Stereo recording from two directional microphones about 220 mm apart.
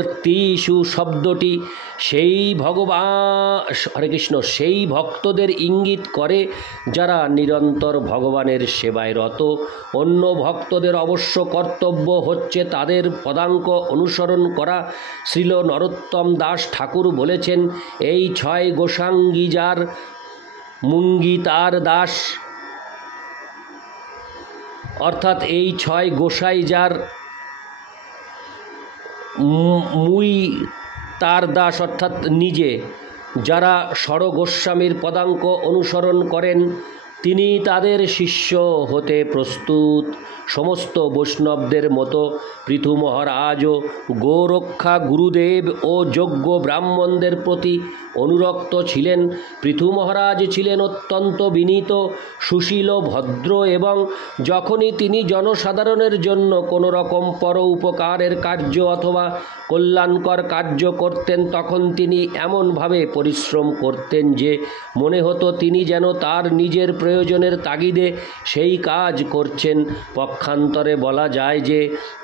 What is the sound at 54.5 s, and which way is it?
A man's voice, 45° right (ahead or behind).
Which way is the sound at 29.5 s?
45° right (ahead or behind).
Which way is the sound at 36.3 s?
45° right (ahead or behind).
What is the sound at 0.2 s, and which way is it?
A man's voice, 50° right (ahead or behind).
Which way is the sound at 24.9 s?
50° right (ahead or behind).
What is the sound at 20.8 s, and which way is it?
A man's voice, 45° right (ahead or behind).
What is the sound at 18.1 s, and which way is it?
A man's voice, 45° right (ahead or behind).